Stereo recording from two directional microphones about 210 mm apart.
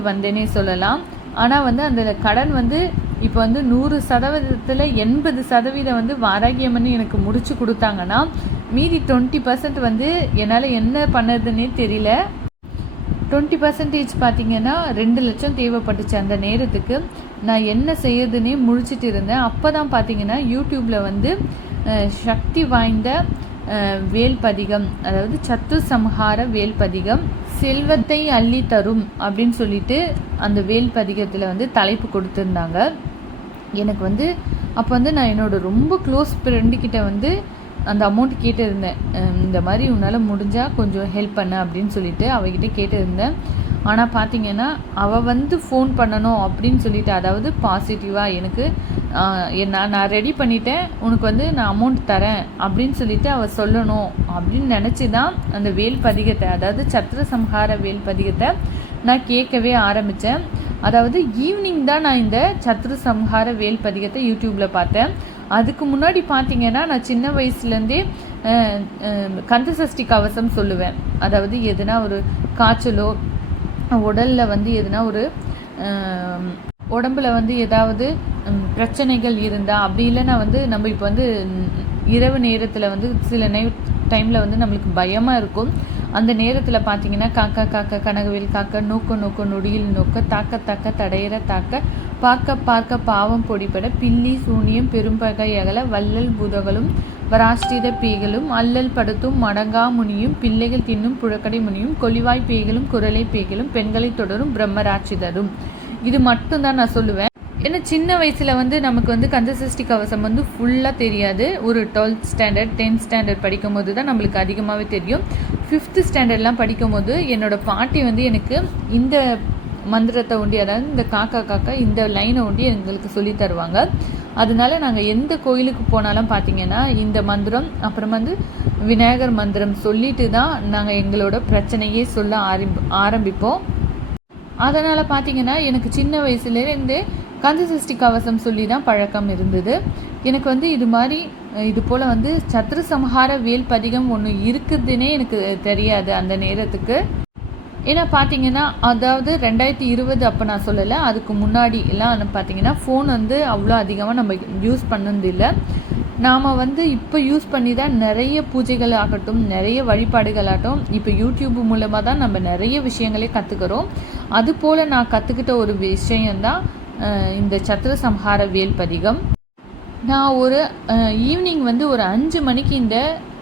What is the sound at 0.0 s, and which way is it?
A woman's voice, 15° right (ahead or behind).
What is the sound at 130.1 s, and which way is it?
A woman's voice, 20° right (ahead or behind).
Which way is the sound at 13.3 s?
15° right (ahead or behind).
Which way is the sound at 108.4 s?
15° right (ahead or behind).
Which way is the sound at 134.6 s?
20° right (ahead or behind).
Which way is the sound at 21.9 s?
15° right (ahead or behind).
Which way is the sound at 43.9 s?
15° right (ahead or behind).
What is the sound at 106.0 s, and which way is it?
A woman's voice, 15° right (ahead or behind).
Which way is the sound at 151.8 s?
15° right (ahead or behind).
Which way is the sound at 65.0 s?
15° right (ahead or behind).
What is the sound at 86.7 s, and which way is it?
A woman's voice, 15° right (ahead or behind).